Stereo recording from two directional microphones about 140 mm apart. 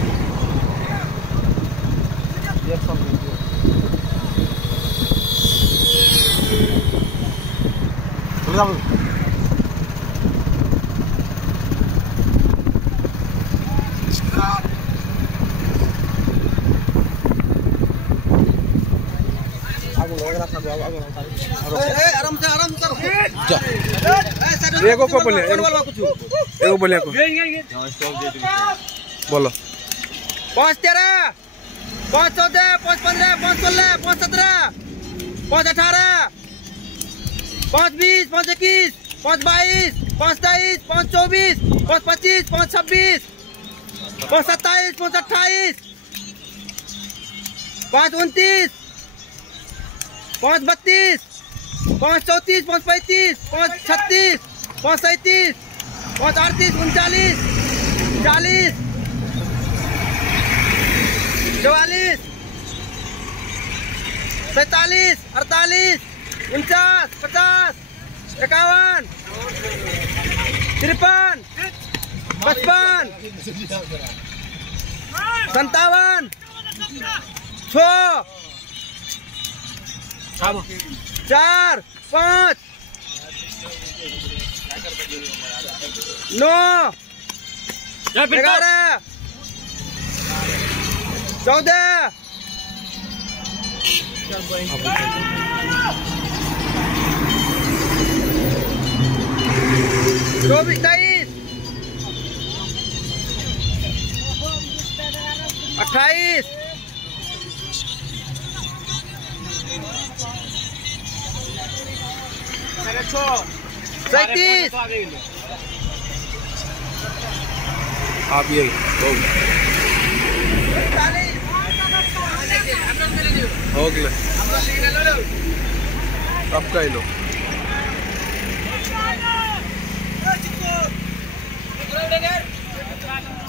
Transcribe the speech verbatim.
आराम से आराम करो एगो को बोले एगो बोले को बोलो पाँच तेरह पाँच चौदह पाँच पंद्रह पाँच सोलह पाँच सत्रह पाँच अठारह पाँच बीस पाँच इक्कीस पाँच बाईस पाँच तेईस पाँच चौबीस पाँच पच्चीस पाँच छब्बीस पाँच सत्ताईस पाँच अट्ठाईस पाँच उनतीस पाँच बत्तीस पाँच चौंतीस पाँच पैंतीस पाँच छत्तीस पाँच सैंतीस पाँच अड़तीस उनचालीस चालीस चवालीस सैंतालीस अड़तालीस उनचास पचास इक्यावन तिरपन पचपन संतावन छो चार पाँच नौ ग्यारह चौदह चौबीस तेईस अट्ठाईस सैंतीस आप ये हो गया अब का लो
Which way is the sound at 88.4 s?
45° left (ahead or behind).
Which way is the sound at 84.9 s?
50° left (ahead or behind).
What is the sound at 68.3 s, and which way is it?
Speech, 45° left (ahead or behind).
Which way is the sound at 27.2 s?
65° left (ahead or behind).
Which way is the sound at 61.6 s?
60° left (ahead or behind).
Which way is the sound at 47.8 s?
50° left (ahead or behind).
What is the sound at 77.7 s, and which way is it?
Speech, 50° left (ahead or behind).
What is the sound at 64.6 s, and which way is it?
Speech, 45° left (ahead or behind).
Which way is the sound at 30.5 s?
40° left (ahead or behind).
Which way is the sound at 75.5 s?
50° left (ahead or behind).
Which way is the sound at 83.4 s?
50° left (ahead or behind).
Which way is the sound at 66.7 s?
45° left (ahead or behind).